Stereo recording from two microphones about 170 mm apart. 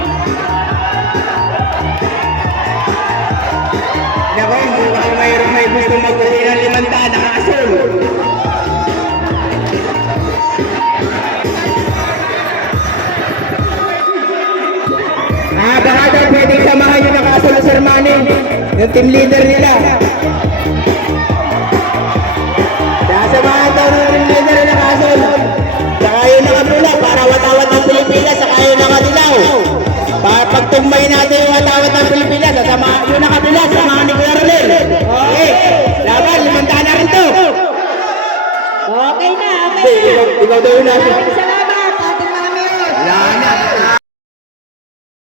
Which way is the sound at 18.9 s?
80° right.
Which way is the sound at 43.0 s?
65° right (ahead or behind).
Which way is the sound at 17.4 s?
75° right (ahead or behind).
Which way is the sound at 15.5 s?
85° right.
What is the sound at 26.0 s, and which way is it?
Music, 45° right (ahead or behind).